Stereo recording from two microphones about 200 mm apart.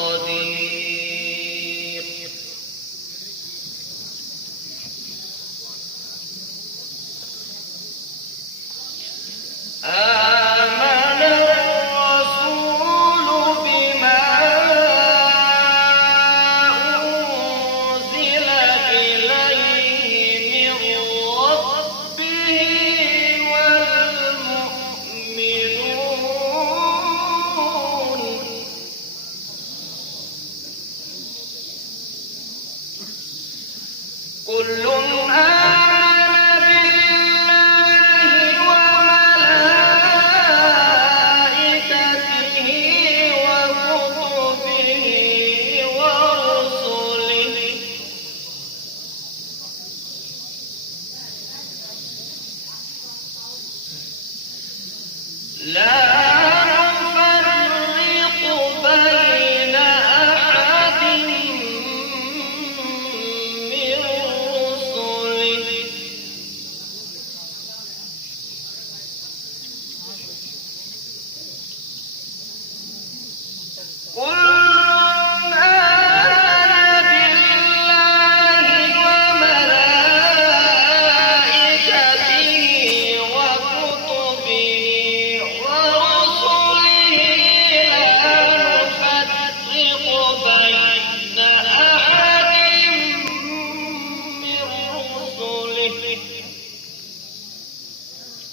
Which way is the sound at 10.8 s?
25° left (ahead or behind).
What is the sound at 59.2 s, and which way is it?
Music, 25° left (ahead or behind).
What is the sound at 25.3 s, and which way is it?
Music, 20° left (ahead or behind).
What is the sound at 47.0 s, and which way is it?
Music, 20° left (ahead or behind).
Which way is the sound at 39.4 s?
20° left (ahead or behind).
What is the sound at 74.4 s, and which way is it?
Music, 20° left (ahead or behind).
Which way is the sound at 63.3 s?
25° left (ahead or behind).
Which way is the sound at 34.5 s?
25° left (ahead or behind).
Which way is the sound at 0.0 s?
55° right (ahead or behind).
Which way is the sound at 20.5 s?
25° left (ahead or behind).